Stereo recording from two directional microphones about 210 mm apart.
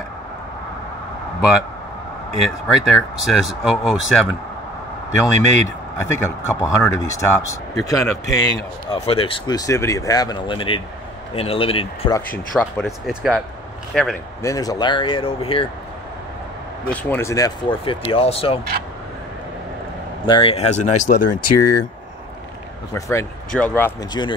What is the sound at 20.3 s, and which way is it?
Speech, 25° left (ahead or behind).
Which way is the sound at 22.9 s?
15° left (ahead or behind).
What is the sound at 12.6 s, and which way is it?
Speech, 5° left (ahead or behind).